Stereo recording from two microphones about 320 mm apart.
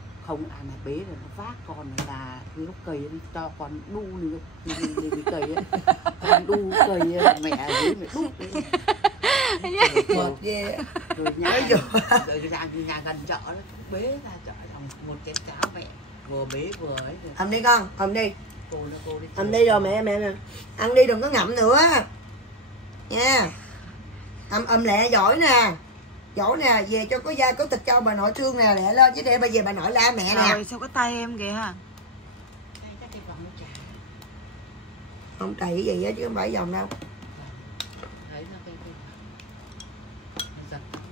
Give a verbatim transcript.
không ai mà bế rồi nó vác con là cái gốc cây nó cho con đu lên cái cây ấy, con đu cây mẹ dưới mẹ đút đấy. Một ghê rồi nhá rồi ra nhà gần chợ đó bế ra chợ xong một chén cháo mẹ vừa bế vừa ấy. Cầm đi con, cầm đi. Cô nó cô đi. Cầm đi rồi mẹ mẹ nè. Ăn đi đừng có ngậm nữa. Nha. Cầm ầm lẹ giỏi nè. Giỏi nè, về cho có da có thịt cho bà nội thương nè, lẹ lên chứ để bây giờ bà nội la mẹ nè. Rồi sao có tay em kìa ha. Không trầy cái gì á chứ không phải vòng đâu.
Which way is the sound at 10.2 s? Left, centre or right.
Centre.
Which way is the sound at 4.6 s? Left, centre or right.
Centre.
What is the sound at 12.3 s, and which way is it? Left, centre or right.
A man's voice, left.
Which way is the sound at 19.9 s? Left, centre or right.
Centre.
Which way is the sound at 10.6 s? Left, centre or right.
Centre.